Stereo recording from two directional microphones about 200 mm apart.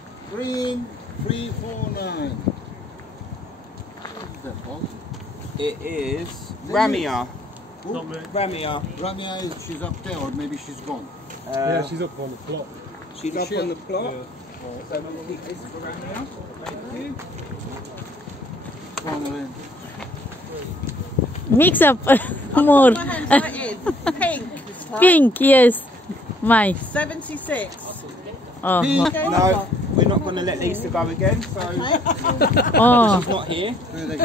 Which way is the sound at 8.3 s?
30° left (ahead or behind).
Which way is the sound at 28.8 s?
5° right (ahead or behind).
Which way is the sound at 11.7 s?
55° right (ahead or behind).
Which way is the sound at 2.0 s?
55° left (ahead or behind).